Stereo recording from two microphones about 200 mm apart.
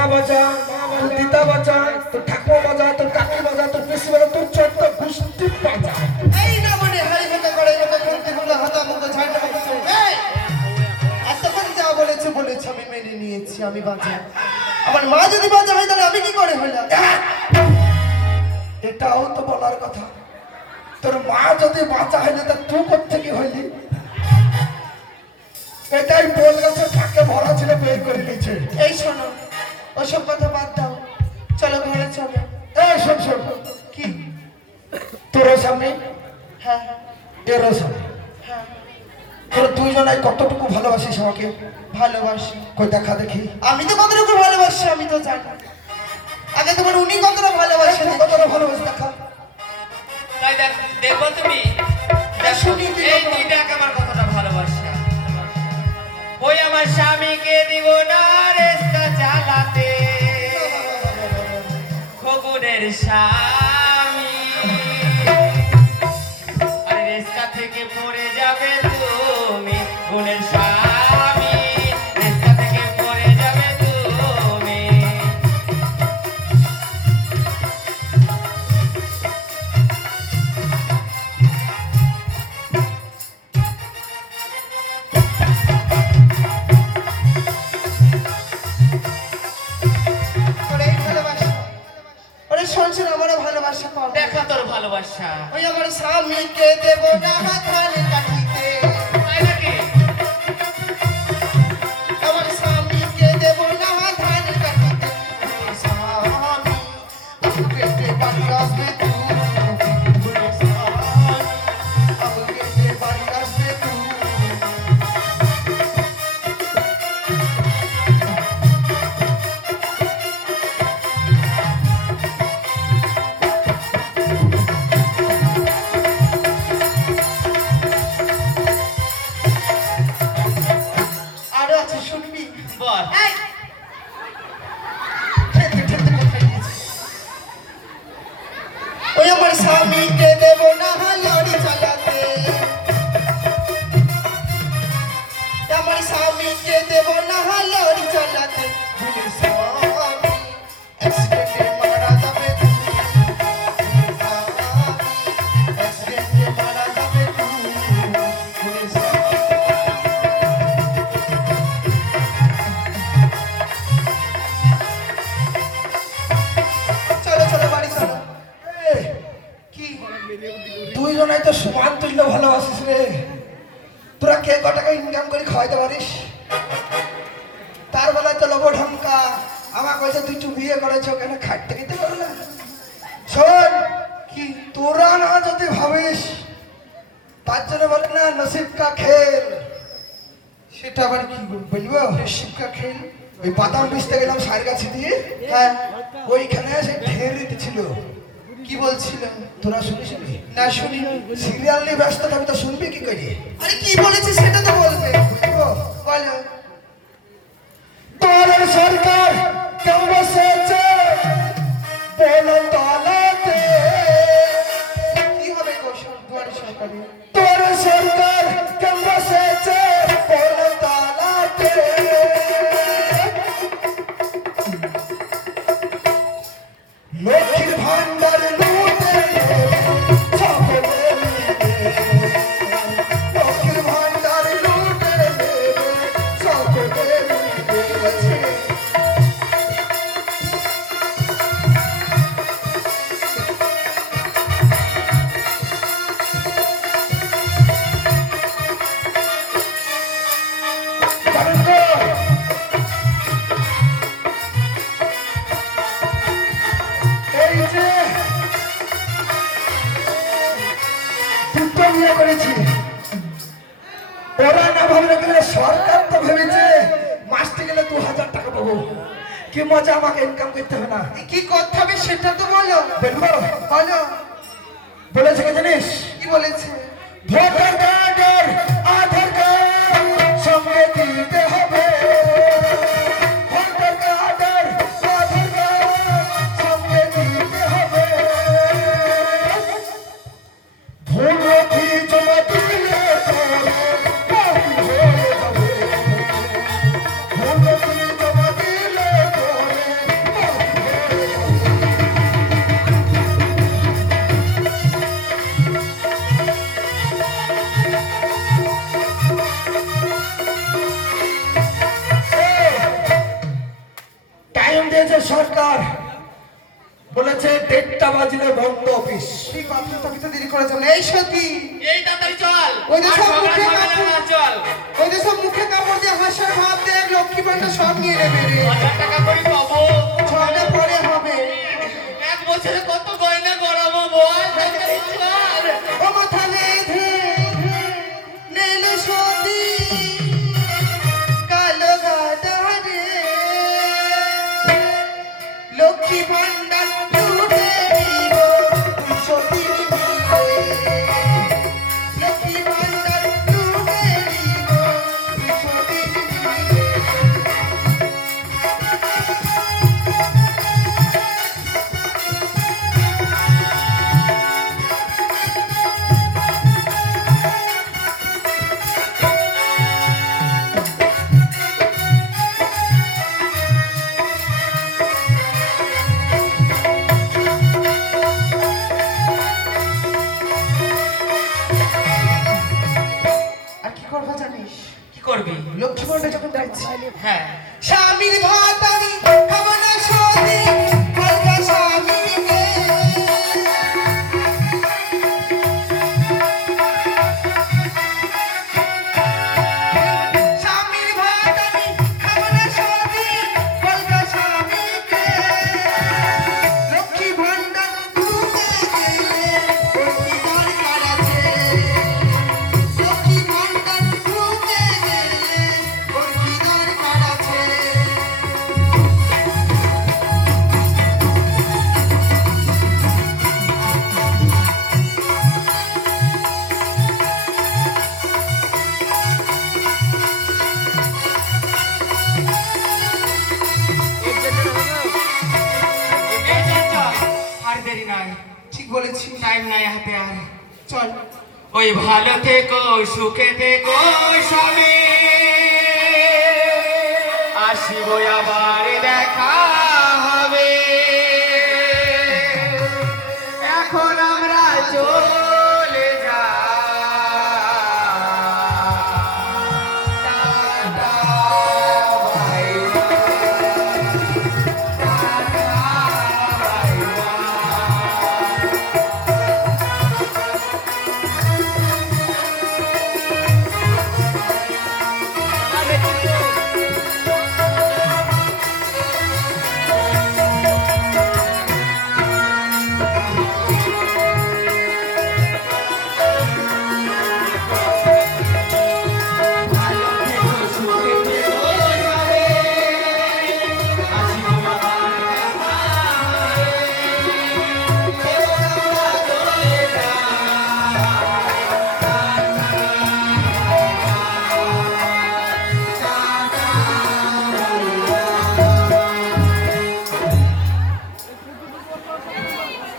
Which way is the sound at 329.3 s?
45° left (ahead or behind).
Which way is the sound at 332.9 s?
50° left (ahead or behind).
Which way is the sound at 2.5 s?
55° left (ahead or behind).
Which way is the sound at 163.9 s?
40° left (ahead or behind).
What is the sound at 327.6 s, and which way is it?
A woman's voice, 50° left (ahead or behind).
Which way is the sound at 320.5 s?
45° left (ahead or behind).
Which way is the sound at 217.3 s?
40° left (ahead or behind).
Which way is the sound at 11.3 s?
35° left (ahead or behind).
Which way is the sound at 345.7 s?
45° left (ahead or behind).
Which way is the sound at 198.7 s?
40° left (ahead or behind).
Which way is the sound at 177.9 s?
40° left (ahead or behind).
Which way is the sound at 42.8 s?
40° left (ahead or behind).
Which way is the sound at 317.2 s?
50° left (ahead or behind).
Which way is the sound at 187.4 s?
40° left (ahead or behind).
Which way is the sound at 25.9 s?
45° left (ahead or behind).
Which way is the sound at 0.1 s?
45° left (ahead or behind).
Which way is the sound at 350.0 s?
30° left (ahead or behind).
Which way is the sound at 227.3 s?
40° left (ahead or behind).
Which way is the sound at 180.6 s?
40° left (ahead or behind).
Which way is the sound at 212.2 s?
40° left (ahead or behind).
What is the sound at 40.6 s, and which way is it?
Speech, 40° left (ahead or behind).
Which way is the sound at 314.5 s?
45° left (ahead or behind).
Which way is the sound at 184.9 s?
40° left (ahead or behind).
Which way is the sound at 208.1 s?
40° left (ahead or behind).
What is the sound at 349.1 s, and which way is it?
Music, 35° left (ahead or behind).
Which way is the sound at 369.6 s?
45° left (ahead or behind).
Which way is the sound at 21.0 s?
40° left (ahead or behind).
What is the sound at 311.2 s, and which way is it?
Music, 50° left (ahead or behind).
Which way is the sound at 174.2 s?
35° left (ahead or behind).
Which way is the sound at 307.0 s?
45° left (ahead or behind).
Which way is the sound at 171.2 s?
40° left (ahead or behind).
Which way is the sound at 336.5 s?
50° left (ahead or behind).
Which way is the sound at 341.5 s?
45° left (ahead or behind).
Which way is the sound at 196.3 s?
40° left (ahead or behind).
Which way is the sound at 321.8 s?
50° left (ahead or behind).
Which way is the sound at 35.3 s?
45° left (ahead or behind).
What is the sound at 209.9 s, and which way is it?
Music, 45° left (ahead or behind).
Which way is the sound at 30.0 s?
45° left (ahead or behind).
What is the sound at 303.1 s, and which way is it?
Music, 45° left (ahead or behind).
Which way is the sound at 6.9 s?
45° left (ahead or behind).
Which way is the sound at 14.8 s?
40° left (ahead or behind).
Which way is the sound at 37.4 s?
45° left (ahead or behind).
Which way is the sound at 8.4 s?
35° left (ahead or behind).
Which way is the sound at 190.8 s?
30° left (ahead or behind).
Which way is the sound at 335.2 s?
50° left (ahead or behind).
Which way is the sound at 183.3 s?
40° left (ahead or behind).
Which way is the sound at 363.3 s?
45° left (ahead or behind).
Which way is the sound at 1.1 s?
50° left (ahead or behind).